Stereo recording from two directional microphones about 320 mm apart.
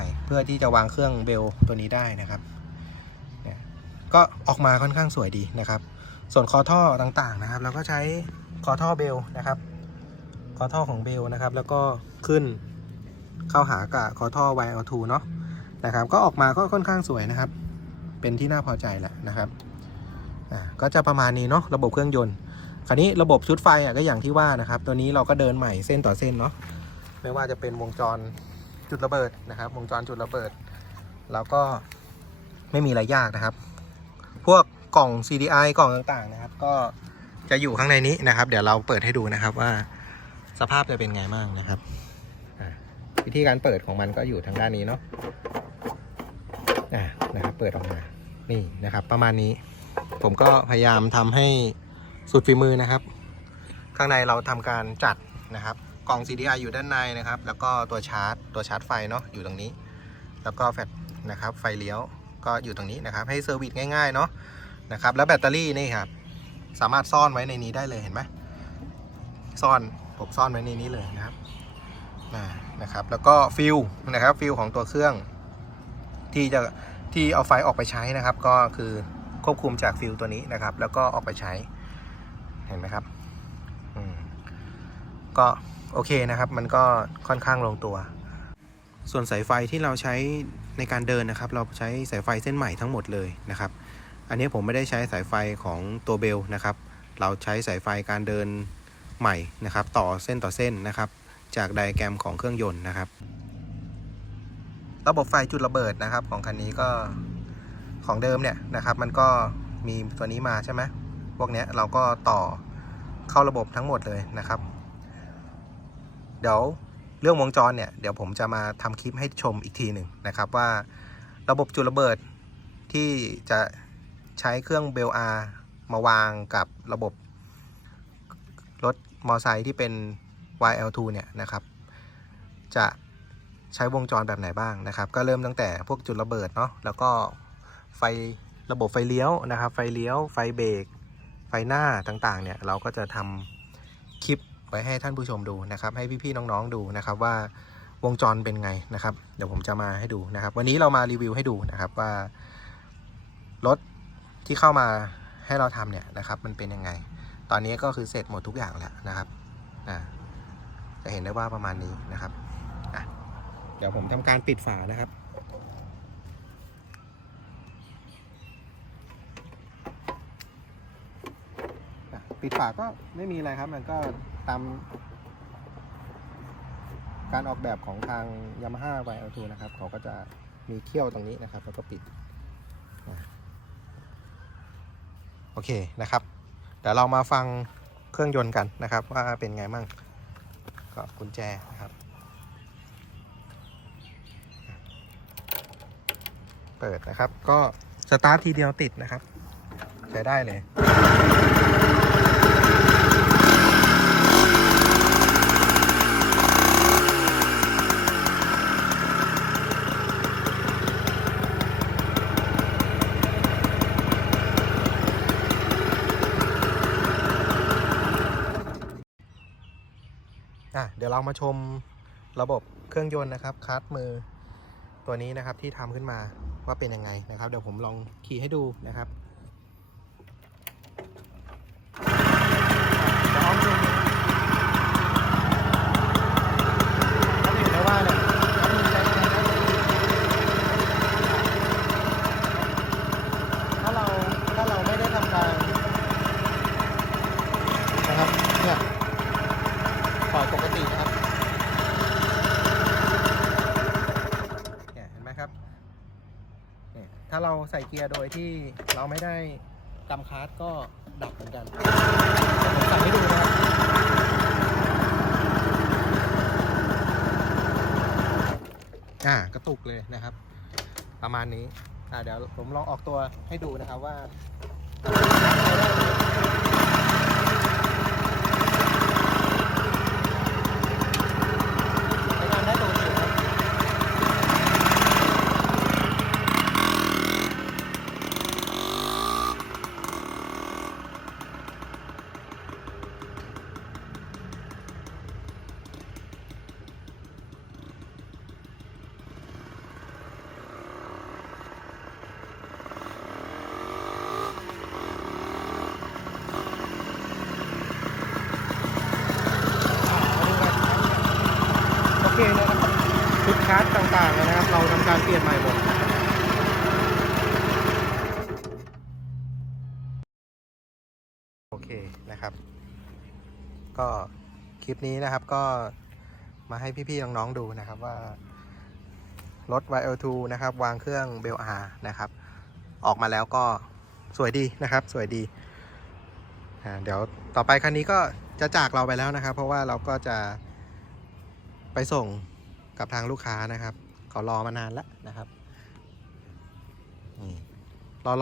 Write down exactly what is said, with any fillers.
เพื่อที่จะวางเครื่องเบลตัวนี้ได้นะครับก็ออกมาค่อนข้างสวยดีนะครับส่วนคอท่อต่างๆนะครับเราก็ใช้คอท่อเบลนะครับคอท่อของเบลนะครับแล้วก็ขึ้นเข้าหากับคอท่อ วาย แอล ทู เนาะนะครับก็ออกมาก็ค่อนข้างสวยนะครับเป็นที่น่าพอใจแหละนะครับอ่าก็จะประมาณนี้เนาะระบบเครื่องยนต์คราวนี้ระบบชุดไฟอ่ะก็อย่างที่ว่านะครับตัวนี้เราก็เดินใหม่เส้นต่อเส้นเนาะไม่ว่าจะเป็นวงจรจุดระเบิดนะครับวงจรจุดระเบิดแล้วก็ไม่มีอะไรยากนะครับพวกกล่อง ซี ดี ไอ กล่องต่างๆนะครับก็จะอยู่ข้างในนี้นะครับเดี๋ยวเราเปิดให้ดูนะครับว่าสภาพจะเป็นไงบ้างนะครับวิธีการเปิดของมันก็อยู่ทางด้านนี้เนาะอ่านะครับเปิดออกมานี่นะครับประมาณนี้ผมก็พยายามทำให้สุดฝีมือนะครับข้างในเราทำการจัดนะครับกล่อง ซี ดี ไอ อยู่ด้านในนะครับแล้วก็ตัวชาร์จตัวชาร์จไฟเนาะอยู่ตรงนี้แล้วก็แฟลชนะครับไฟเลี้ยวก็อยู่ตรงนี้นะครับให้เซอร์วิสง่ายๆเนาะนะครับแล้วแบตเตอรี่นี่ครับสามารถซ่อนไว้ในนี้ได้เลยเห็นไหมซ่อนผมซ่อนไว้ในนี้เลยนะครับนะครับแล้วก็ฟิลนะครับฟิลของตัวเครื่องที่จะที่เอาไฟออกไปใช้นะครับก็คือควบคุมจากฟิลตัวนี้นะครับแล้วก็ออกไปใช้เห็นไหมครับอืมก็โอเคนะครับมันก็ค่อนข้างลงตัวส่วนสายไฟที่เราใช้ในการเดินนะครับเราใช้สายไฟเส้นใหม่ทั้งหมดเลยนะครับอันนี้ผมไม่ได้ใช้สายไฟของตัวเบลนะครับเราใช้สายไฟการเดินใหม่นะครับต่อเส้นต่อเส้นนะครับจากไดอะแกรมของเครื่องยนต์นะครับระบบไฟจุดระเบิดนะครับของคันนี้ก็ของเดิมเนี่ยนะครับมันก็มีตัวนี้มาใช่ไหมพวกนี้เราก็ต่อเข้าระบบทั้งหมดเลยนะครับเดี๋ยวเรื่องวงจรเนี่ยเดี๋ยวผมจะมาทำคลิปให้ชมอีกทีหนึ่งนะครับว่าระบบจุดระเบิดที่จะใช้เครื่องเบลอาร์มาวางกับระบบรถมอไซค์ที่เป็น วาย แอล ทู เนี่ยนะครับจะใช้วงจรแบบไหนบ้างนะครับก็เริ่มตั้งแต่พวกจุดระเบิดเนาะแล้วก็ไฟระบบไฟเลี้ยวนะครับไฟเลี้ยวไฟเบรกไฟหน้าต่างๆเนี่ยเราก็จะทำคลิปไว้ให้ท่านผู้ชมดูนะครับให้พี่ๆน้องๆดูนะครับว่าวงจรเป็นไงนะครับเดี๋ยวผมจะมาให้ดูนะครับวันนี้เรามารีวิวให้ดูนะครับว่ารถที่เข้ามาให้เราทำเนี่ยนะครับมันเป็นยังไงตอนนี้ก็คือเสร็จหมดทุกอย่างแล้วนะครับอ่าจะเห็นได้ว่าประมาณนี้นะครับอ่ะเดี๋ยวผมทำการปิดฝานะครับปิดฝาก็ไม่มีอะไรครับมันก็ตามการออกแบบของทาง ยามาฮ่า วาย แอล ทู นะครับเขาก็จะมีเขี้ยวตรงนี้นะครับแล้วก็ปิดโอเคนะครับเดี๋ยวเรามาฟังเครื่องยนต์กันนะครับว่าเป็นไงมั่งก็กุญแจนะครับ เปิดนะครับก็สตาร์ททีเดียวติดนะครับใช้ได้เลยอ่ะเดี๋ยวเรามาชมระบบเครื่องยนต์นะครับคลัตช์มือตัวนี้นะครับที่ทำขึ้นมาว่าเป็นยังไงนะครับเดี๋ยวผมลองขี่ให้ดูนะครับจะอ้อมดูก็เห็นได้ว่าเนี่ยเขามีใจใจได้ถ้าเราถ้าเราไม่ได้ทำการนะครับเนี่ยปล่อยปกตินะครับเนี่ยเห็นไหมครับเนี่ยถ้าเราใส่เกียร์โดยที่เราไม่ได้กำคลัตช์ก็ดับเหมือนกันผมสั่งให้ดูนะครับอ่ากระตุกเลยนะครับประมาณนี้อ่าเดี๋ยวผมลองออกตัวให้ดูนะครับว่าโอเคนะครับชุดคลัตช์ต่างๆนะครับเราทำการเปลี่ยนใหม่หมดโอเคนะครับก็คลิปนี้นะครับก็มาให้พี่ๆน้องๆดูนะครับว่ารถ วาย แอล ทู นะครับวางเครื่องเบล อาร์ นะครับออกมาแล้วก็สวยดีนะครับสวยดีอ่าเดี๋ยวต่อไปคันนี้ก็จะจากเราไปแล้วนะครับเพราะว่าเราก็จะไปส่งกับทางลูกค้านะครับเขารอมานานแล้วนะครับ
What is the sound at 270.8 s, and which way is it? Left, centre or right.
Door, centre.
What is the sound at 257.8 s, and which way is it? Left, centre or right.
Speech, centre.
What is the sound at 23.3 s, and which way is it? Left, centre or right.
Speech, centre.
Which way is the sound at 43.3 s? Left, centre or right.
Left.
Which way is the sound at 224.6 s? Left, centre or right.
Centre.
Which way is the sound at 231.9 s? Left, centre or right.
Centre.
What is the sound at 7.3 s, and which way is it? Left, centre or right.
Speech, centre.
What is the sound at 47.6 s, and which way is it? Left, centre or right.
Speech, left.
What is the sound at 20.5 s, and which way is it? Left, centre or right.
Speech, centre.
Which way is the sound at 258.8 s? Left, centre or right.
Centre.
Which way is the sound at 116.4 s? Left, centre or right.
Centre.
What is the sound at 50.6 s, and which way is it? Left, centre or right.
Speech, left.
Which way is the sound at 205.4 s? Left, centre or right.
Centre.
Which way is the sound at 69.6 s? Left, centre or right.
Centre.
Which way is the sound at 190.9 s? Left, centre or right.
Centre.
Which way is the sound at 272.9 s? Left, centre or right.
Centre.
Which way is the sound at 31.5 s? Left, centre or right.
Centre.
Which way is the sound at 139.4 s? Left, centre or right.
Centre.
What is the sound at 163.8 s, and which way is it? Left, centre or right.
Speech, right.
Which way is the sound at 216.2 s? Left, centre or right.
Centre.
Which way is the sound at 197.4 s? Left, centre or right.
Centre.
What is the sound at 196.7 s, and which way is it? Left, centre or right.
Speech, centre.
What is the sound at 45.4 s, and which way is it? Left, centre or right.
Printer, centre.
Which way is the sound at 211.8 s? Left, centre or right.
Centre.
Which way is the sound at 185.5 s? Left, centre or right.
Centre.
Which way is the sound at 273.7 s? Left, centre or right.
Centre.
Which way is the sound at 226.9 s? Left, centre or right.
Centre.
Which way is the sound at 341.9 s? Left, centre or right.
Centre.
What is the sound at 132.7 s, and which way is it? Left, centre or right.
Speech, centre.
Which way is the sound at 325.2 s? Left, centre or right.
Centre.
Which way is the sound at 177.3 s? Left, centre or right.
Centre.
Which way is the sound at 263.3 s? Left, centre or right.
Centre.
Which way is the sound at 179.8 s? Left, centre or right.
Right.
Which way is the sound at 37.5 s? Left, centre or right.
Centre.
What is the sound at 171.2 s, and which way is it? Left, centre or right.
Vehicle, centre.